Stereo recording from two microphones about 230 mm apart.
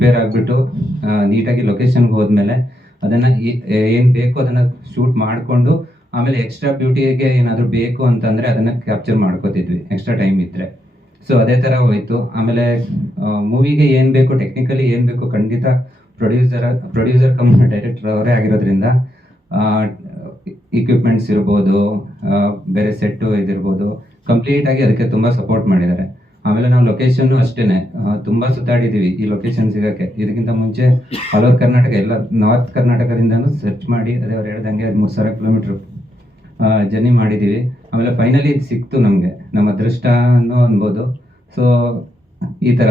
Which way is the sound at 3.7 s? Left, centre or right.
Right.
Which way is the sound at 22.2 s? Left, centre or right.
Right.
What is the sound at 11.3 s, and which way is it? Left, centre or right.
Speech, right.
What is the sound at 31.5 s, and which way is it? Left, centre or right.
Speech, right.